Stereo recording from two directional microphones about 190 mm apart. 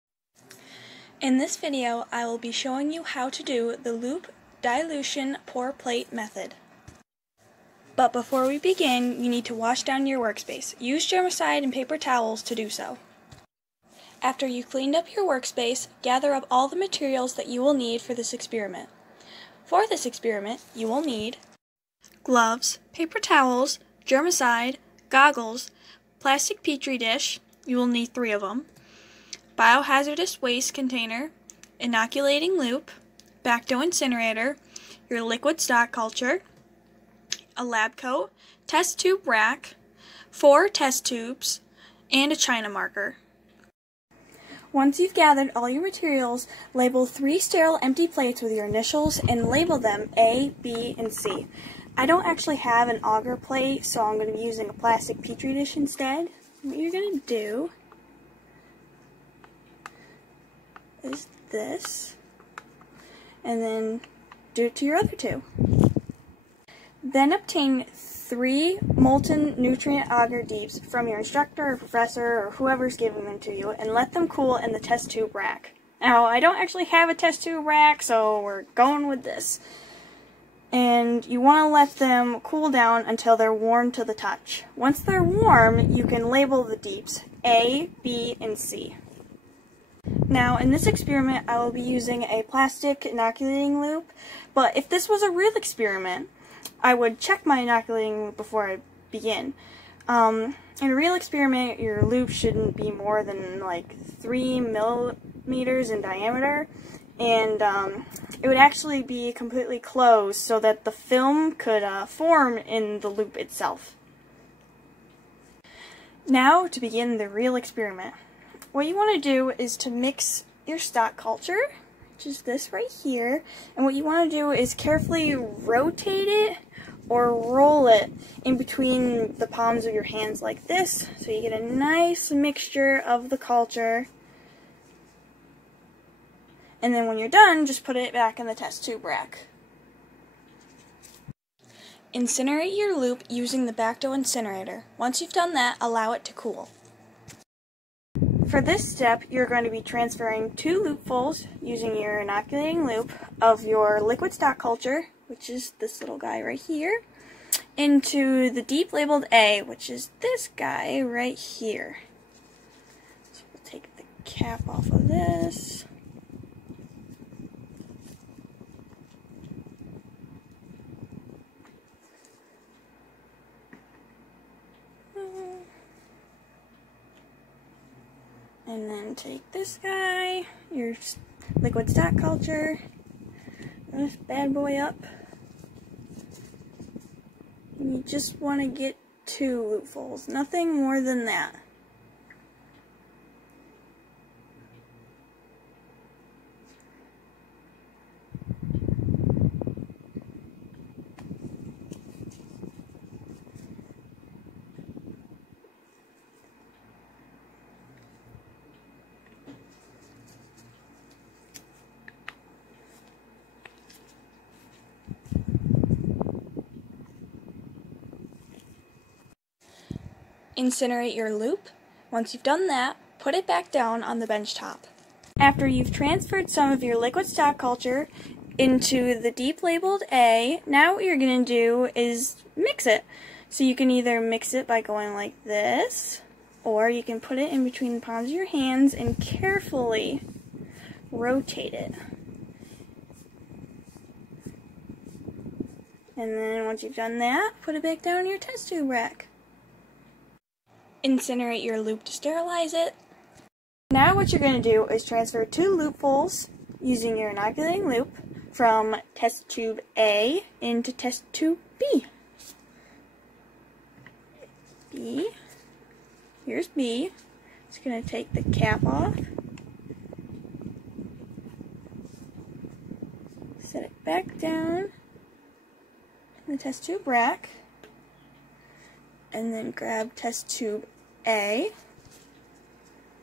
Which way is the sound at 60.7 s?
10° right (ahead or behind).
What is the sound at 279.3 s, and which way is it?
Speech, 15° left (ahead or behind).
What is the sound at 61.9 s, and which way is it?
Speech, 15° right (ahead or behind).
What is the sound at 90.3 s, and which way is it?
Speech, centre (ahead or behind).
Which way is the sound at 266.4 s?
Centre (ahead or behind).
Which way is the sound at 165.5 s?
Centre (ahead or behind).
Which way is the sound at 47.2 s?
20° right (ahead or behind).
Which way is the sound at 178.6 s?
20° left (ahead or behind).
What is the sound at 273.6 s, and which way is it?
Speech, 10° left (ahead or behind).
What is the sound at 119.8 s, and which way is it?
A woman's voice, 15° left (ahead or behind).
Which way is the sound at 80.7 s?
20° right (ahead or behind).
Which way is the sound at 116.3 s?
10° right (ahead or behind).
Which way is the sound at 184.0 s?
10° right (ahead or behind).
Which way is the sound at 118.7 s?
10° right (ahead or behind).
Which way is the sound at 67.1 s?
15° right (ahead or behind).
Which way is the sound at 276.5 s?
15° left (ahead or behind).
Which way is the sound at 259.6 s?
10° left (ahead or behind).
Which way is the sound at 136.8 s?
15° right (ahead or behind).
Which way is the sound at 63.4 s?
15° right (ahead or behind).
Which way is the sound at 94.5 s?
10° right (ahead or behind).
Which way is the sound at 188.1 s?
10° right (ahead or behind).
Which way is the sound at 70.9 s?
15° right (ahead or behind).